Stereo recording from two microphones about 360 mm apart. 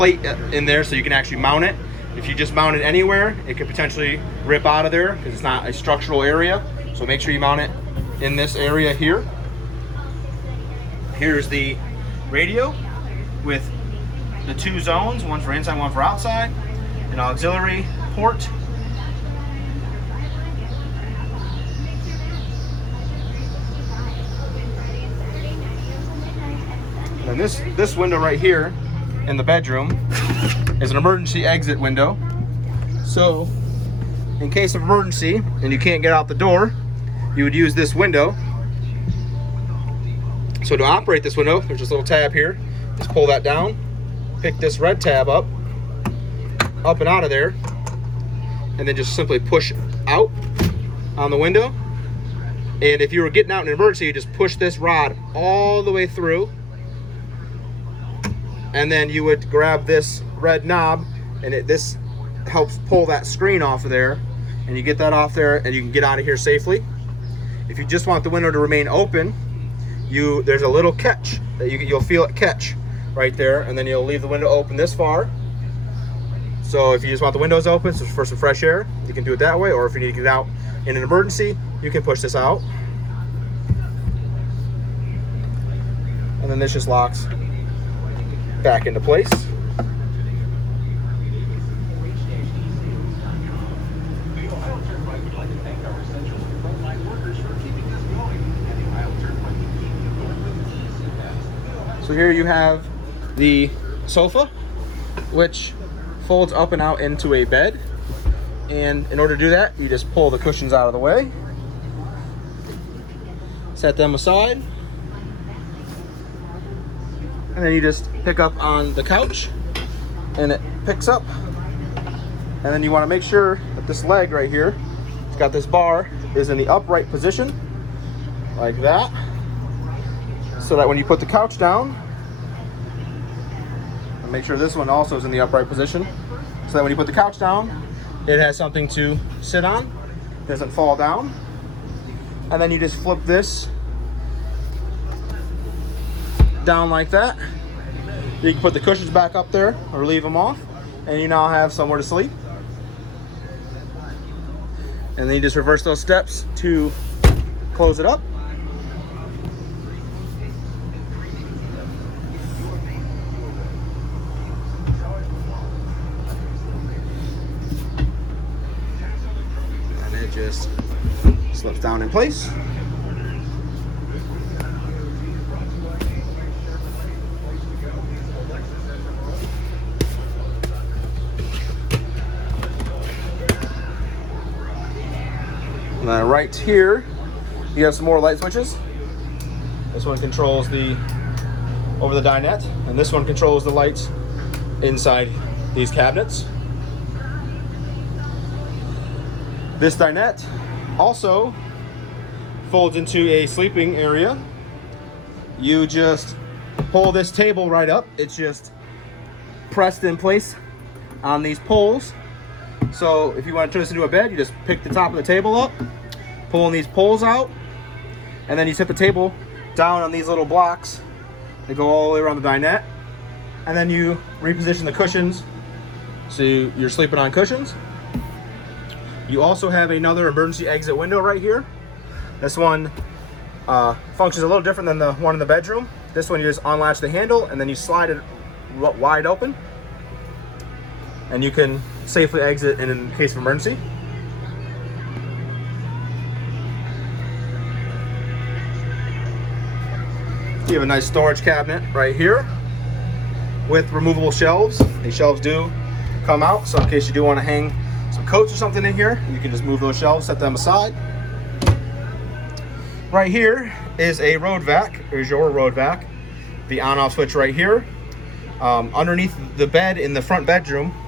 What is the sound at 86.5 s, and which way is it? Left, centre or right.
Speech, centre.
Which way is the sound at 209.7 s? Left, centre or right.
Centre.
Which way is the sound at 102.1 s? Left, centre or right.
Centre.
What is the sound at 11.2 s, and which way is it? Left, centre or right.
Speech, centre.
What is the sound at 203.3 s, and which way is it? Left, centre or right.
Speech, centre.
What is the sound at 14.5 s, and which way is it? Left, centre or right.
Speech, centre.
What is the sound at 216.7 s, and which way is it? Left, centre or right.
Speech, centre.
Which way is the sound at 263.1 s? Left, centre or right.
Centre.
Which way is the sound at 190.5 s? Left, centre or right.
Centre.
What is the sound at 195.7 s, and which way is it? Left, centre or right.
Speech, centre.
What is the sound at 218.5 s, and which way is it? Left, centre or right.
Speech, centre.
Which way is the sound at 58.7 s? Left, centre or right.
Centre.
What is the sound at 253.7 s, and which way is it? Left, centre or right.
Speech, centre.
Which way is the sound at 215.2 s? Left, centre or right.
Centre.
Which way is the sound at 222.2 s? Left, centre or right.
Centre.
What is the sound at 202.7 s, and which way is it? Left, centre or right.
Speech, centre.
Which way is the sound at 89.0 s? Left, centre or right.
Centre.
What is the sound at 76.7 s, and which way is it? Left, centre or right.
Speech, centre.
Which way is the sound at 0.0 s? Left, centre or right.
Centre.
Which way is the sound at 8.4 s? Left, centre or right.
Centre.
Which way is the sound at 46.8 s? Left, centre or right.
Centre.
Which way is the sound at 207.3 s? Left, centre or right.
Centre.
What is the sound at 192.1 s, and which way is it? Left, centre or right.
Speech, centre.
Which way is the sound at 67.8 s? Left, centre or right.
Centre.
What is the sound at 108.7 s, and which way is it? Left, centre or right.
Speech, centre.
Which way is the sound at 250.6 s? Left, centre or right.
Centre.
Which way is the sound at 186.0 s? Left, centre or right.
Centre.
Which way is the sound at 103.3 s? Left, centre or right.
Centre.